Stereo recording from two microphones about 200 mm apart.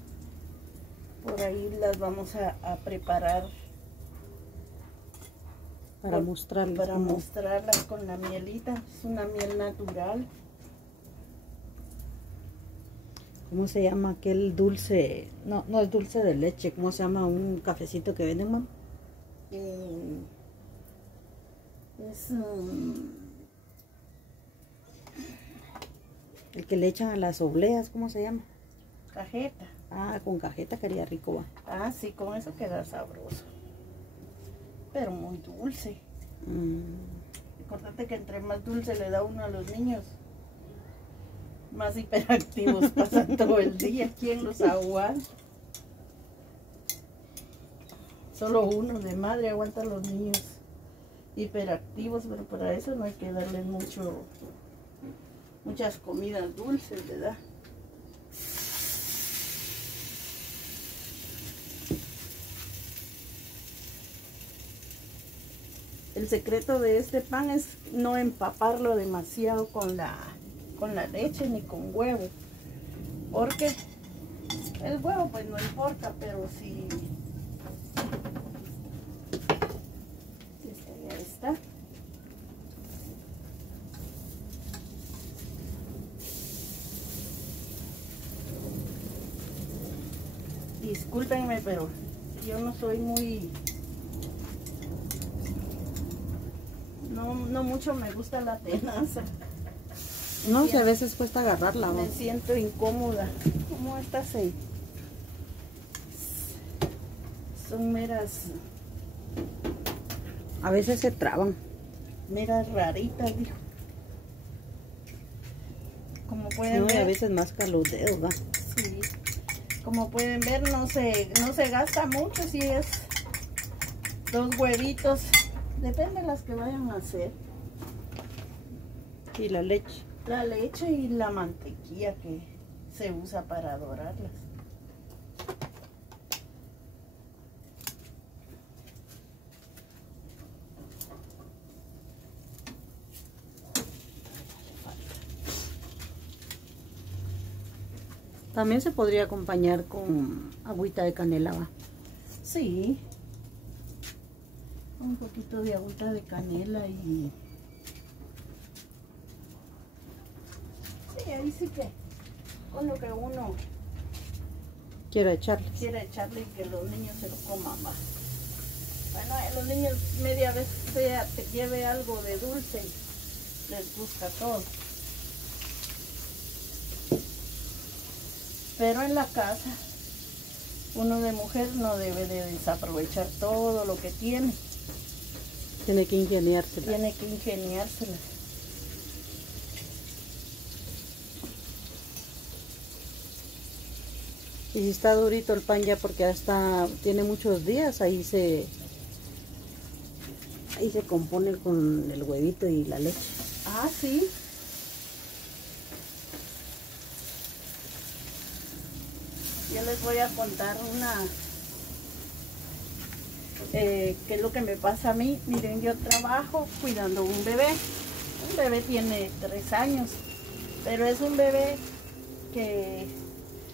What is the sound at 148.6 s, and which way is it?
A woman's voice, centre (ahead or behind).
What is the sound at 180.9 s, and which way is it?
Speech, centre (ahead or behind).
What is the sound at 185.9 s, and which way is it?
Speech, 20° left (ahead or behind).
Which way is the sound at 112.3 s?
10° left (ahead or behind).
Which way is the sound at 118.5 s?
Centre (ahead or behind).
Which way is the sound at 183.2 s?
Centre (ahead or behind).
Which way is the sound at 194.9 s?
15° left (ahead or behind).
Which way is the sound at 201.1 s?
15° left (ahead or behind).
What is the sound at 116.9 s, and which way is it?
Speech, 30° left (ahead or behind).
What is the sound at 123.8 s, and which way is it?
Dishes, centre (ahead or behind).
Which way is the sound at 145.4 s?
25° left (ahead or behind).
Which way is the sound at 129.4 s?
30° left (ahead or behind).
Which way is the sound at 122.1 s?
Centre (ahead or behind).